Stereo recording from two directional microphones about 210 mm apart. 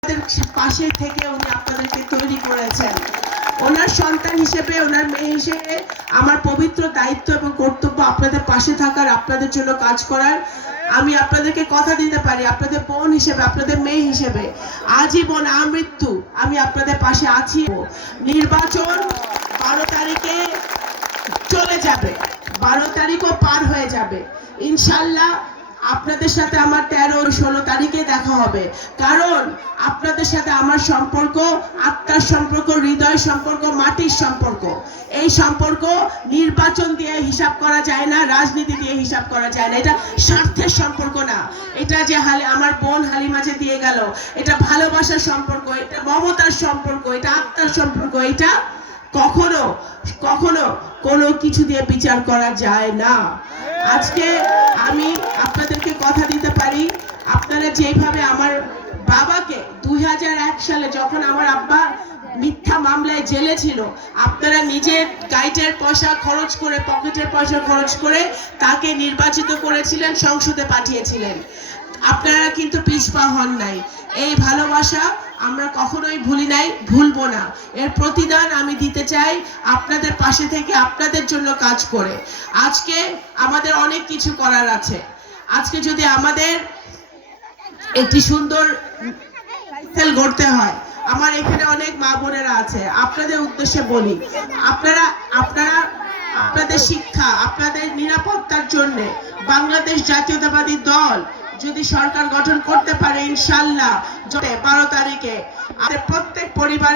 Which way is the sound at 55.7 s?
50° left (ahead or behind).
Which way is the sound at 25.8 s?
45° left (ahead or behind).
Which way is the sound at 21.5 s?
35° left (ahead or behind).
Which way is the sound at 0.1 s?
55° left (ahead or behind).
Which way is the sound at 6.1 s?
55° left (ahead or behind).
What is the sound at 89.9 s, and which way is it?
A man's voice, 50° left (ahead or behind).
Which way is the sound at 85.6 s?
55° left (ahead or behind).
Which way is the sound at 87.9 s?
55° left (ahead or behind).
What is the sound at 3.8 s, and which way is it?
Music, 55° left (ahead or behind).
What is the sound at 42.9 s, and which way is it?
Speech, 55° left (ahead or behind).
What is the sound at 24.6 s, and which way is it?
Female singing, 40° left (ahead or behind).